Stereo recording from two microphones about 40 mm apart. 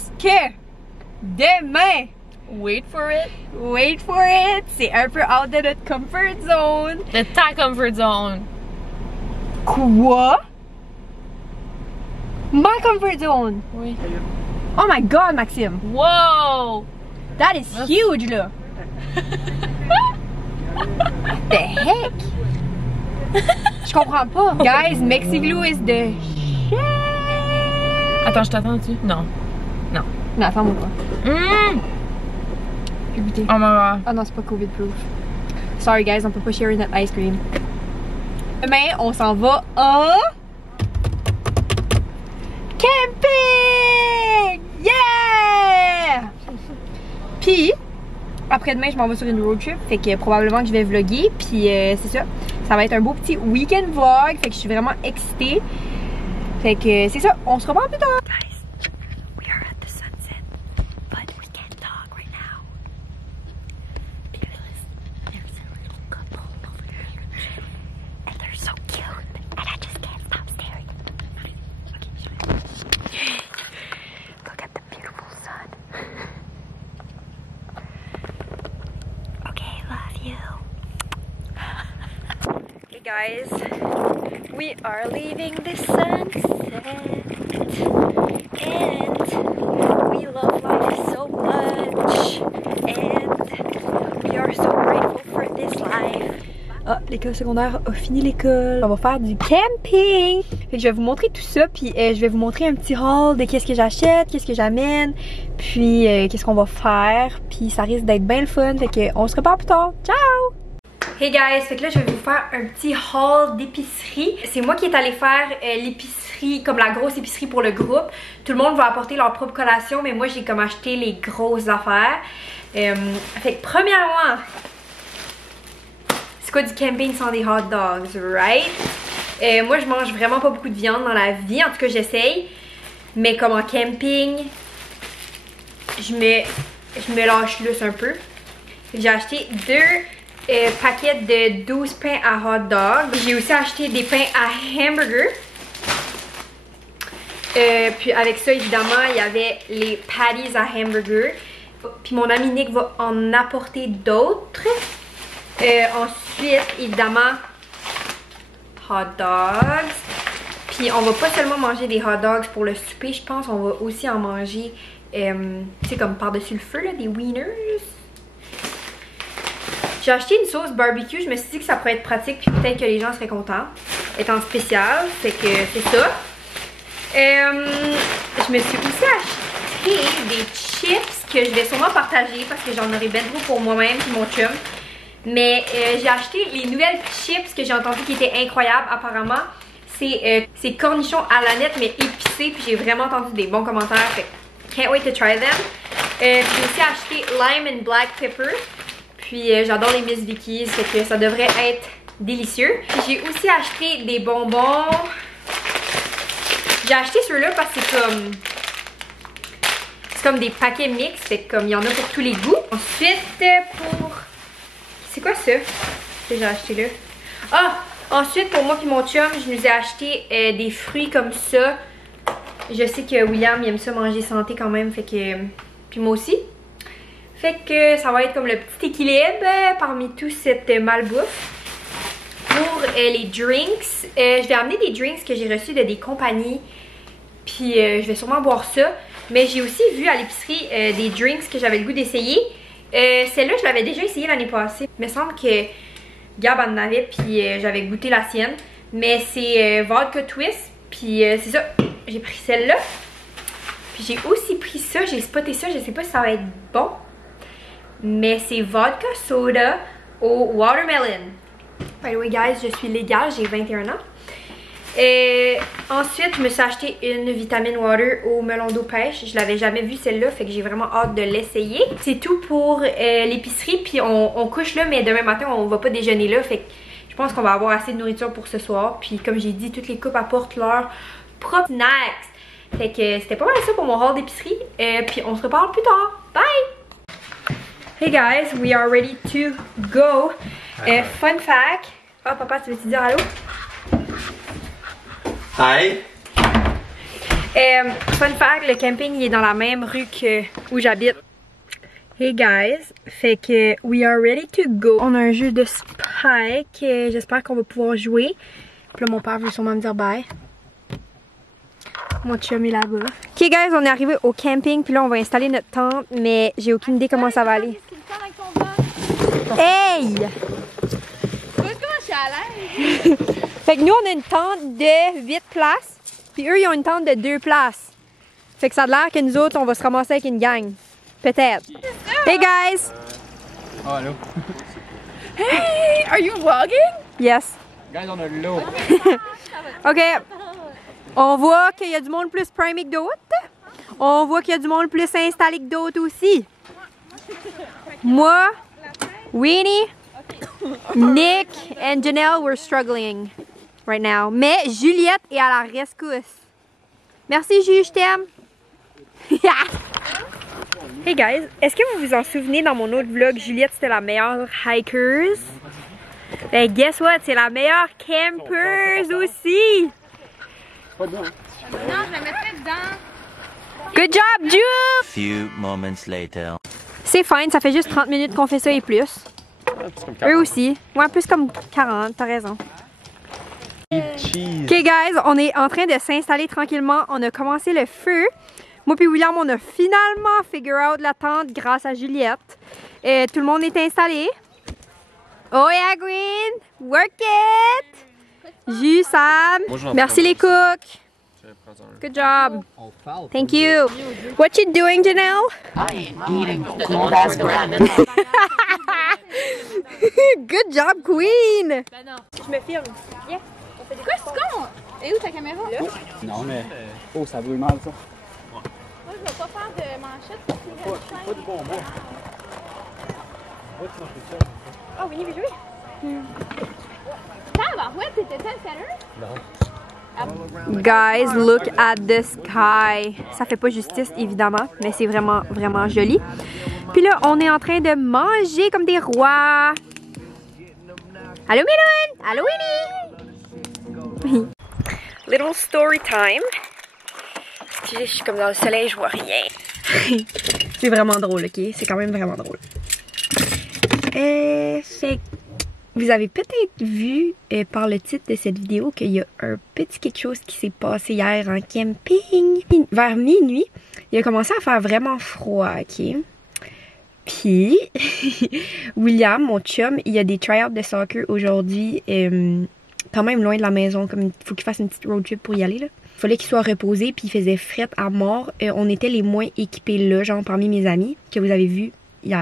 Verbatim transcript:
que demain, wait for it, wait for it, c'est un peu out de notre comfort zone. De ta comfort zone. Quoi? My comfort zone? Oui. Oh my god, Maxime. Whoa! That is That's... huge, là. What the heck? Je comprends pas. Guys, Mexiglou is the shit. Attends, je t'attends-tu? Non. Non. Non, attends-moi pas. Mmh. J'ai goûté. Oh my god. Oh non, c'est pas COVID proof. Sorry guys, on peut pas share notre ice cream. Demain, on s'en va en camping! Yeah! Puis, après-demain, je m'en vais sur une road trip. Fait que probablement que je vais vlogger. Puis euh, c'est ça. Ça va être un beau petit week-end vlog. Fait que je suis vraiment excitée. Fait que c'est ça. On se revoit plus tard. Guys, we are at the sunset. But we can't talk right now. Because there's a little couple over here. And they're so cute. And I just can't stop staring. Look at the beautiful sun. Okay, love you. Hey guys, we are leaving the sunset and we love life so much and we are so grateful for this life. Ah, l'école secondaire a fini l'école. On va faire du camping. Fait que je vais vous montrer tout ça, puis euh, je vais vous montrer un petit haul de qu'est-ce que j'achète, qu'est-ce que j'amène, puis euh, qu'est-ce qu'on va faire, puis ça risque d'être bien le fun. Fait que on se reparle plus tard. Ciao! Hey guys, fait que là je vais vous faire un petit haul d'épicerie. C'est moi qui est allée faire euh, l'épicerie, comme la grosse épicerie pour le groupe. Tout le monde va apporter leur propre collation, mais moi j'ai comme acheté les grosses affaires. Euh, fait que premièrement, c'est quoi du camping sans des hot dogs, right? Euh, moi je mange vraiment pas beaucoup de viande dans la vie, en tout cas j'essaye. Mais comme en camping, je me, je me lâche lousse un peu. J'ai acheté deux Euh, paquet de douze pains à hot dog. J'ai aussi acheté des pains à hamburger. Euh, puis avec ça, évidemment, il y avait les patties à hamburger. Puis mon ami Nick va en apporter d'autres. Euh, ensuite, évidemment, hot dogs. Puis on va pas seulement manger des hot dogs pour le souper, je pense. On va aussi en manger, euh, tu sais, comme par-dessus le feu, là, des wieners. J'ai acheté une sauce barbecue, je me suis dit que ça pourrait être pratique puis peut-être que les gens seraient contents. Étant spécial, fait que c'est ça. Euh, je me suis aussi acheté des chips que je vais sûrement partager parce que j'en aurai ben trop pour moi-même et mon chum. Mais euh, j'ai acheté les nouvelles chips que j'ai entendu qui étaient incroyables apparemment. C'est euh, cornichons à l'aneth mais épicés, puis j'ai vraiment entendu des bons commentaires. Fait can't wait to try them. Euh, j'ai aussi acheté lime and black pepper. Puis euh, j'adore les Miss Vicky's, fait que ça devrait être délicieux. J'ai aussi acheté des bonbons. J'ai acheté ceux-là parce que c'est comme... C'est comme des paquets mix, fait que comme il y en a pour tous les goûts. Ensuite, pour... C'est quoi ça que j'ai acheté là? Ah! Ensuite, pour moi et mon chum, je nous ai acheté euh, des fruits comme ça. Je sais que William, il aime ça manger santé quand même, fait que... Puis moi aussi. Fait que ça va être comme le petit équilibre euh, parmi tout cette euh, malbouffe. Pour euh, les drinks, euh, je vais amener des drinks que j'ai reçus de des compagnies. Puis euh, je vais sûrement boire ça. Mais j'ai aussi vu à l'épicerie euh, des drinks que j'avais le goût d'essayer. Euh, Celle-là, je l'avais déjà essayé l'année passée. Il me semble que Gab en avait, puis euh, j'avais goûté la sienne. Mais c'est euh, vodka twist. Puis euh, c'est ça, j'ai pris celle-là. Puis j'ai aussi pris ça, j'ai spoté ça, je sais pas si ça va être bon. mais c'est vodka soda au watermelon. By the way guys, je suis légale, j'ai vingt et un ans. Et ensuite, je me suis acheté une vitamine water au melon d'eau pêche. Je l'avais jamais vue celle-là, fait que j'ai vraiment hâte de l'essayer. C'est tout pour euh, l'épicerie, puis on, on couche là, mais demain matin, on va pas déjeuner là, fait que je pense qu'on va avoir assez de nourriture pour ce soir. Puis comme j'ai dit, toutes les couples apportent leur propre snacks. Fait que c'était pas mal ça pour mon haul d'épicerie. Euh, puis on se reparle plus tard. Bye! Hey guys, we are ready to go. Uh, fun fact. Oh papa, tu veux-tu dire allô? Hi! Euh, fun fact, le camping il est dans la même rue que où j'habite. Hey guys, fait que we are ready to go. On a un jeu de Spike, euh, j'espère qu'on va pouvoir jouer. Puis là mon père veut sûrement me dire bye. Mon chum est là-bas. Ok guys, on est arrivé au camping, puis là on va installer notre tente, mais j'ai aucune idée comment ça va aller. Hey! Comment je suis à l'aise? Fait que nous on a une tente de huit places, puis eux ils ont une tente de deux places. Fait que ça a l'air que nous autres on va se ramasser avec une gang. Peut-être. Hey guys! Oh allô? Hey! Are you vlogging? Yes. Guys, on a de l'eau. Ok. On voit qu'il y a du monde plus primé que d'autres. On voit qu'il y a du monde plus installé que d'autres aussi. Moi, Winnie, Nick and Janelle, we're struggling right now. Mais Juliette est à la rescousse. Merci Jules, je t'aime. Hey guys, est-ce que vous vous en souvenez dans mon autre vlog, Juliette c'était la meilleure hikers? Ben guess what, c'est la meilleure campers aussi. Pas dedans. Non, je la mettrais dedans. Good job, Jules! Few moments later. C'est fine, ça fait juste trente minutes qu'on fait ça et plus. Eux aussi. Ouais, plus comme quarante, t'as raison. Ok guys, on est en train de s'installer tranquillement. On a commencé le feu. Moi et William, on a finalement figure out la tente grâce à Juliette. Et tout le monde est installé. Oh yeah, Green! Work it! Jus, Sam. Merci les cooks. Good job. Thank you. What you doing, Janelle? I am eating cold ass bread. Good job, Queen. Je me filme. Yeah. Quoi, c'est con? Et où ta caméra? Là? Non, mais. Oh, ça brûle mal, ça. Moi, je vais pas faire de manchette parce qu'il y a pas, pas de bon bois. Ouais, tu m'en fais ça. Oh, Winnie veut jouer? Hmm. Tabarouette, t'étais sérieux? Non. Guys, look at the sky. Ça fait pas justice, évidemment, mais c'est vraiment, vraiment joli. Puis là, on est en train de manger comme des rois. Allô, Miloun? Allô, Winnie? Little story time. Excusez, je suis comme dans le soleil, je vois rien. C'est vraiment drôle, ok? C'est quand même vraiment drôle. Euh, c'est... Vous avez peut-être vu euh, par le titre de cette vidéo qu'il y a un petit quelque chose qui s'est passé hier en camping. Vers minuit, il a commencé à faire vraiment froid, ok? Puis, William, mon chum, il y a des try-outs de soccer aujourd'hui, euh, quand même loin de la maison, comme il faut qu'il fasse une petite road trip pour y aller, là. Il fallait qu'il soit reposé, puis il faisait fret à mort. Euh, on était les moins équipés là, genre parmi mes amis, que vous avez vu hier.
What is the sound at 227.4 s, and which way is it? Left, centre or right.
Speech, centre.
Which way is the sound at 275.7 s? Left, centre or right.
Centre.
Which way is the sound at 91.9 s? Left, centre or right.
Centre.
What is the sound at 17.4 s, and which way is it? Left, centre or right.
Speech, centre.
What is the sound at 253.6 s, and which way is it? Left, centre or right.
Speech, centre.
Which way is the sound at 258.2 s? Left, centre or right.
Centre.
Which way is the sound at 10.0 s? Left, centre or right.
Centre.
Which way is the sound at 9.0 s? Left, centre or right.
Right.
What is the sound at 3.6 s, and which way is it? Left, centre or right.
Speech, centre.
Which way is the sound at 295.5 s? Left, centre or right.
Centre.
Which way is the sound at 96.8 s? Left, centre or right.
Centre.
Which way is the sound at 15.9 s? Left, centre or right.
Centre.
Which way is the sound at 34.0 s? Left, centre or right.
Centre.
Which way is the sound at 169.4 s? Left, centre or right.
Centre.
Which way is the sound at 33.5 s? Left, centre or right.
Centre.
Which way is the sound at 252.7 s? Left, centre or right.
Centre.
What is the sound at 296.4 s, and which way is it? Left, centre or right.
Door, centre.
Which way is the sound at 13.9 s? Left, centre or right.
Right.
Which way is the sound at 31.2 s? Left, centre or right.
Centre.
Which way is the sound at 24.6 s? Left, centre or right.
Centre.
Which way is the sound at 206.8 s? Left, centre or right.
Centre.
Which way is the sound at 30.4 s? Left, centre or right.
Centre.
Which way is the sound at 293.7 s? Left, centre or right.
Centre.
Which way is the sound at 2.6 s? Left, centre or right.
Centre.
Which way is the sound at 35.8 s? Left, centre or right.
Centre.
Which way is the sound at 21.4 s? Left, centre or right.
Centre.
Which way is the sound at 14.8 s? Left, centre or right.
Centre.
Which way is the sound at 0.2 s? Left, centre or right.
Centre.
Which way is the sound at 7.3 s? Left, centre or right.
Centre.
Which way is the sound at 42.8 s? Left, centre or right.
Centre.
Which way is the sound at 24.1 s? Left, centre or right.
Centre.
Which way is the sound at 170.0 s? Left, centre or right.
Centre.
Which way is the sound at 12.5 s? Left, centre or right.
Centre.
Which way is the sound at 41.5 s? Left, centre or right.
Right.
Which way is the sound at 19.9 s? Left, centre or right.
Centre.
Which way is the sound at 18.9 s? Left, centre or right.
Centre.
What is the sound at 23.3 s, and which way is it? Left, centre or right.
Speech, centre.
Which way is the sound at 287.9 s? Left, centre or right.
Centre.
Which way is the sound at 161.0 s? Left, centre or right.
Centre.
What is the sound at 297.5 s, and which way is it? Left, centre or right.
Speech, centre.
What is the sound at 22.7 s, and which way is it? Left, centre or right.
Vehicle, right.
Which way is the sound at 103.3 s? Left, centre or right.
Centre.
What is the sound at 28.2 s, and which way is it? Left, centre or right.
Speech, centre.